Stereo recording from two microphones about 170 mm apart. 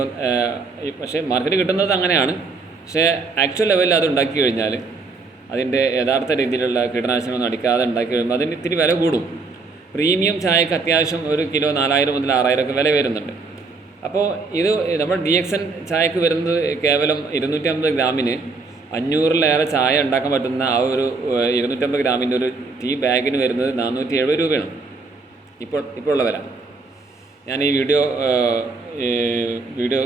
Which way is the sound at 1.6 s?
20° left (ahead or behind).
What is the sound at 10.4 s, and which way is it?
A man's voice, 20° left (ahead or behind).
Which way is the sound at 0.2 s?
20° left (ahead or behind).